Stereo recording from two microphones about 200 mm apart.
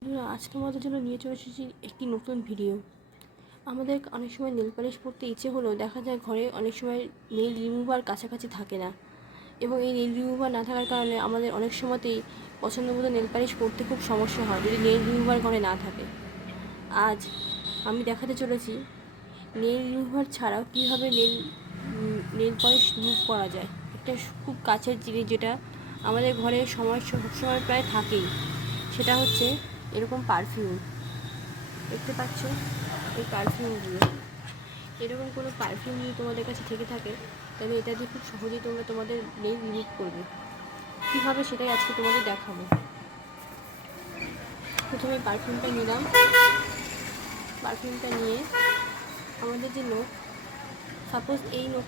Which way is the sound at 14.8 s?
25° right (ahead or behind).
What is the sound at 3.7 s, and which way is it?
Speech, 25° right (ahead or behind).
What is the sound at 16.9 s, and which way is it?
Speech, 25° right (ahead or behind).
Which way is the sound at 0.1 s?
25° right (ahead or behind).